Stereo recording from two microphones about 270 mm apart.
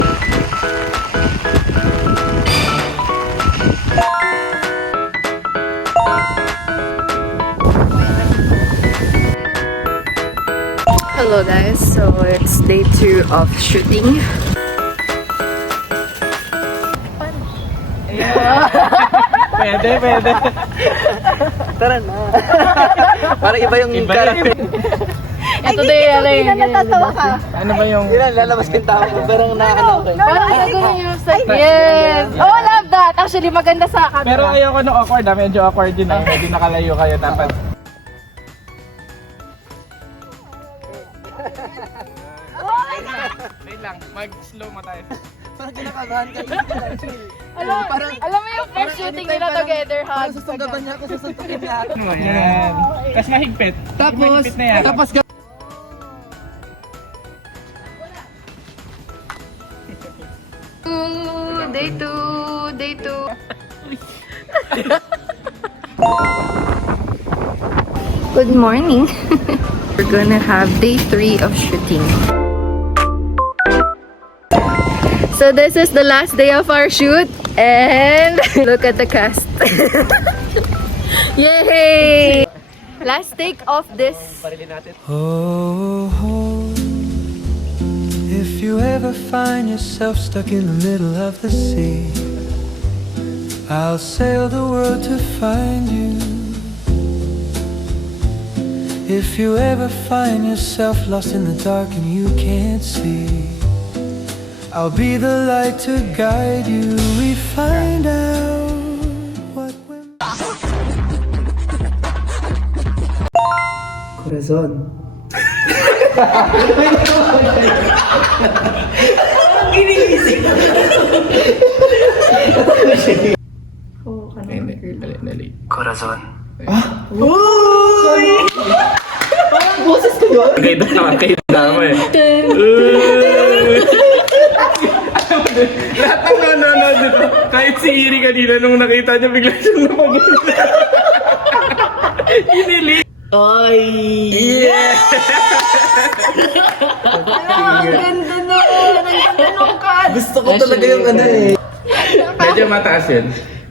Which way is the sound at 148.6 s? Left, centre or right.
Left.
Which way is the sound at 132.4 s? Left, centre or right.
Centre.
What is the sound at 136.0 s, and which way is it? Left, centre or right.
Speech, centre.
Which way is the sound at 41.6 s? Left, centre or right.
Centre.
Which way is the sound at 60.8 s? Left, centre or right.
Centre.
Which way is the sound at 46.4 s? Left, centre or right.
Centre.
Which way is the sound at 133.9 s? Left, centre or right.
Left.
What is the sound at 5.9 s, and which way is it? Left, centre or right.
Music, centre.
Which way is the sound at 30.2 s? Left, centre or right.
Centre.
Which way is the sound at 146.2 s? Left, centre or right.
Left.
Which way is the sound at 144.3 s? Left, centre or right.
Centre.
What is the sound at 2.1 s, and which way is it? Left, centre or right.
Music, centre.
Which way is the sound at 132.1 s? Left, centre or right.
Left.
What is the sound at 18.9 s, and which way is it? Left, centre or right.
Speech, centre.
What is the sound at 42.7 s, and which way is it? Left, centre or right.
Chatter, centre.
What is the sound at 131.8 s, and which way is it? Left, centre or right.
Speech, centre.